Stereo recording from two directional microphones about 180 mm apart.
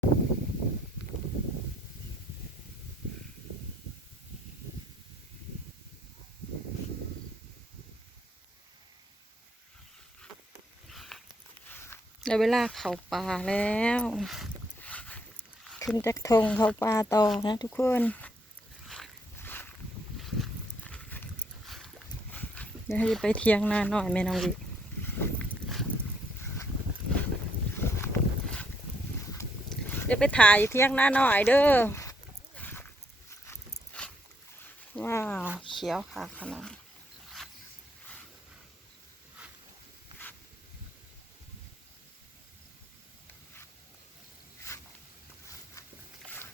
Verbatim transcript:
ได้เวลาเข้าป่าแล้วขึ้นจากธงเข้าป่าต่อนะทุกคนเดี๋ยวให้ไปเที่ยงนาหน่อยแม่น้องวิเดี๋ยวไปถ่ายเที่ยงนาหน่อยเด้อว้าวเขียวค่ะขนาด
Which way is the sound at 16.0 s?
15° left (ahead or behind).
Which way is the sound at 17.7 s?
15° left (ahead or behind).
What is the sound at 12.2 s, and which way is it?
Speech, centre (ahead or behind).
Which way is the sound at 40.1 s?
25° right (ahead or behind).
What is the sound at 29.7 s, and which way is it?
Speech, 10° left (ahead or behind).